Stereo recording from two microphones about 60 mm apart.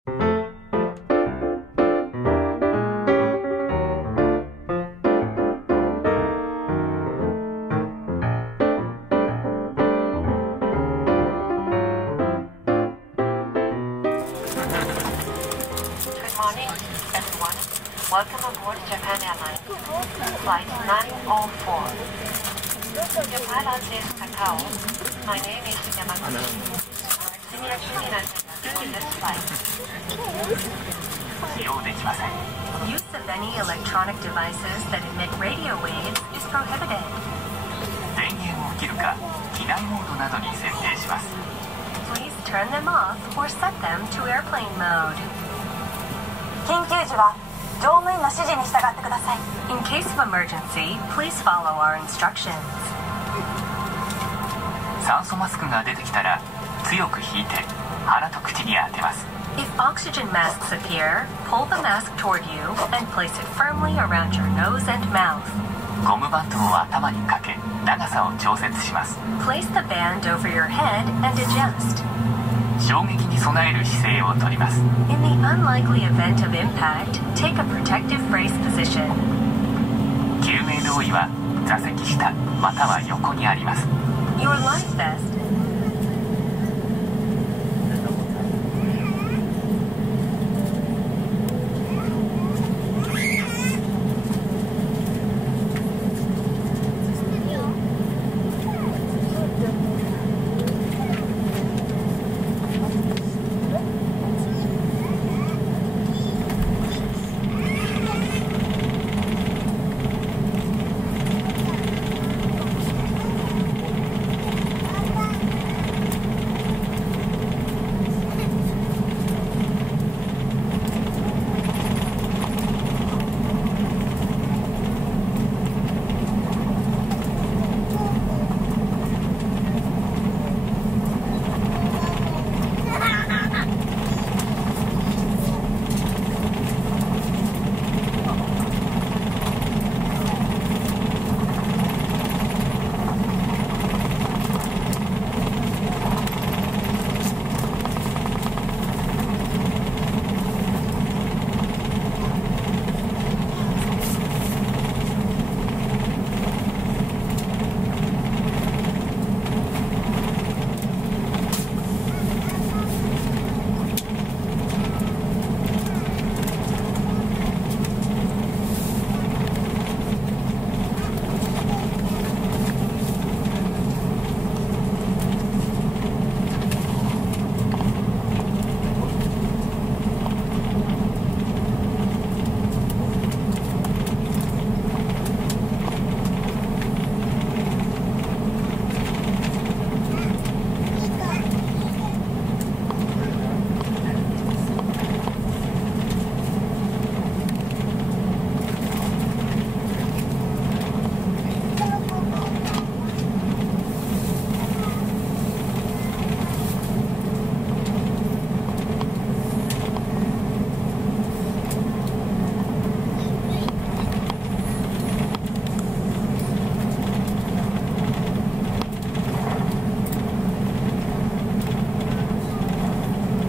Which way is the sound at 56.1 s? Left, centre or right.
Centre.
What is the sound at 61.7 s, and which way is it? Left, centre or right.
A woman's voice, right.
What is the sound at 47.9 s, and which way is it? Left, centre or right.
Speech, centre.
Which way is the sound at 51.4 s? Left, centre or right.
Centre.